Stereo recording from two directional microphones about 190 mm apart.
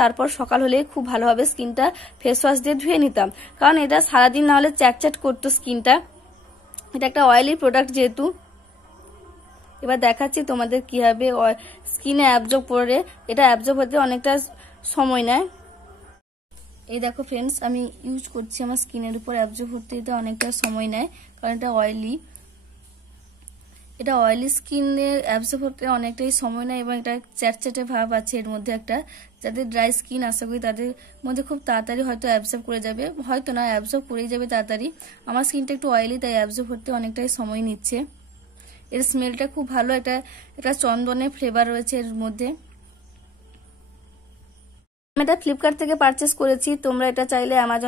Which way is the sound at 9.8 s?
5° left (ahead or behind).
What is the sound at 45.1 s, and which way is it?
Speech, 10° left (ahead or behind).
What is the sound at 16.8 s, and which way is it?
A woman's voice, 30° right (ahead or behind).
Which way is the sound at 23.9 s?
45° right (ahead or behind).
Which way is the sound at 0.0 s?
Centre (ahead or behind).